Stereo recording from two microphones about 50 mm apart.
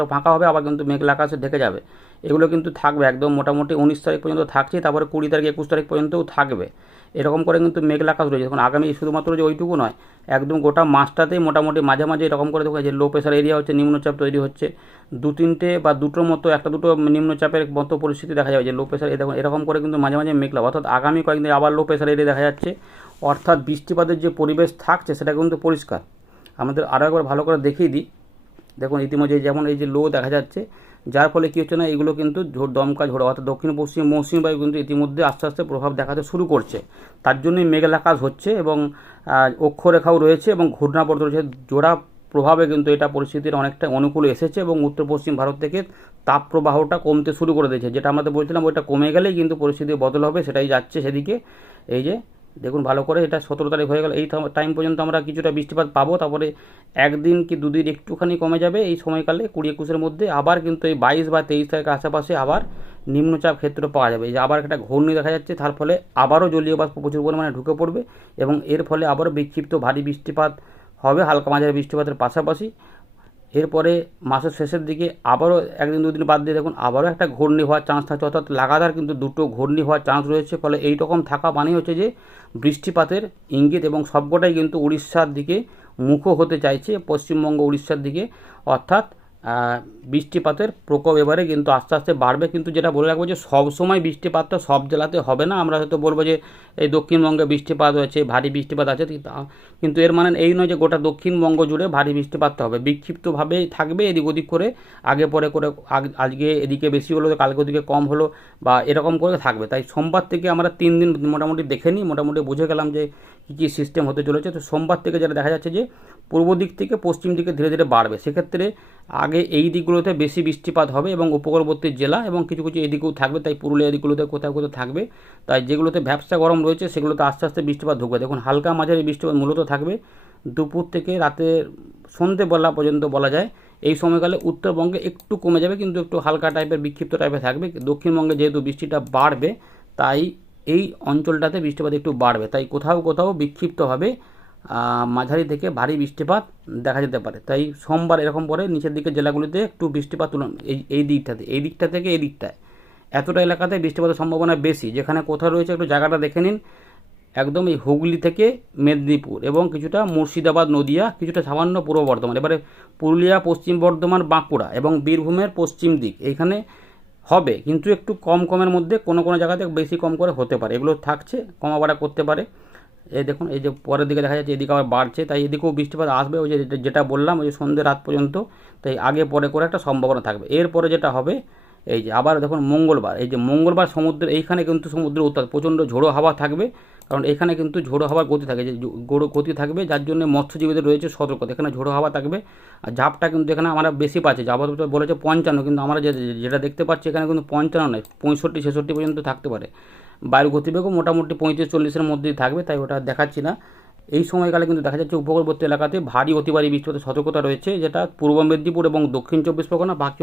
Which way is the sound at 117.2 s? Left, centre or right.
Right.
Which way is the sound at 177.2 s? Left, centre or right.
Right.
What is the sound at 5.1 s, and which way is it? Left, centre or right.
Speech, centre.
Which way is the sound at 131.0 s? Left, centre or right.
Right.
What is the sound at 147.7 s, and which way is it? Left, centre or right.
Speech, centre.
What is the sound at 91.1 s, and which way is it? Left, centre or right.
Speech, right.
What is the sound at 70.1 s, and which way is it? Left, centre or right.
Speech, right.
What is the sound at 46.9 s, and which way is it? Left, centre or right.
Speech, right.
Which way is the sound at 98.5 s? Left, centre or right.
Centre.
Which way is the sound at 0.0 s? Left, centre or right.
Centre.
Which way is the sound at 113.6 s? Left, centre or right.
Right.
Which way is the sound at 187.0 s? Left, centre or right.
Right.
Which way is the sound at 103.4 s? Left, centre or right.
Right.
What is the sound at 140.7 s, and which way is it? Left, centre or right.
Speech, right.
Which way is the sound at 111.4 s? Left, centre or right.
Right.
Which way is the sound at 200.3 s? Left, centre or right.
Right.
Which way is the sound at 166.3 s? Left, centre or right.
Right.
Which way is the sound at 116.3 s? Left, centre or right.
Right.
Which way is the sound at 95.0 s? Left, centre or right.
Right.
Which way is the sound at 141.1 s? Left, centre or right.
Right.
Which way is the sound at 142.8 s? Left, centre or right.
Right.